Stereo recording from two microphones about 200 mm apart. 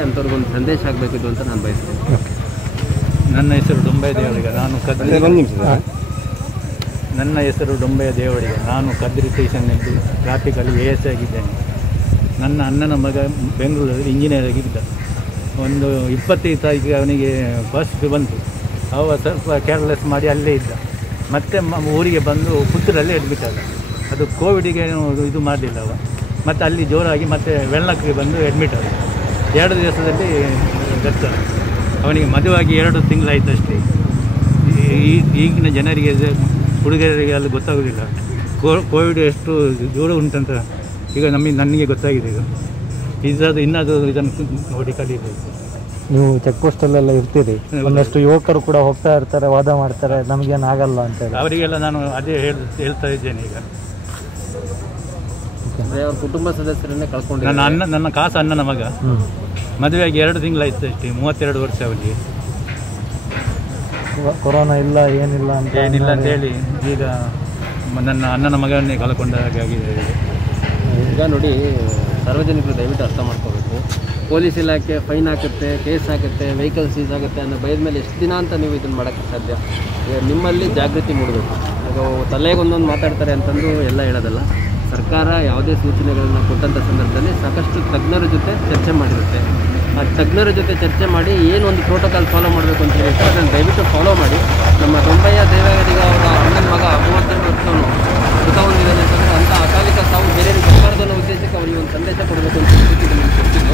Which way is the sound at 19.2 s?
15° left (ahead or behind).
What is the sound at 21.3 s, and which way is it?
Speech, 10° left (ahead or behind).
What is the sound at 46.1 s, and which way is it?
Speech, 45° right (ahead or behind).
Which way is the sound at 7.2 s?
10° left (ahead or behind).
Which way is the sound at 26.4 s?
10° left (ahead or behind).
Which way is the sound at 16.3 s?
5° left (ahead or behind).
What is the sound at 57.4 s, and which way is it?
A man's voice, 10° left (ahead or behind).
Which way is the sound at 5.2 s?
45° right (ahead or behind).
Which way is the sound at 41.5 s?
15° left (ahead or behind).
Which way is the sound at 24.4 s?
10° left (ahead or behind).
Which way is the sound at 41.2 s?
15° left (ahead or behind).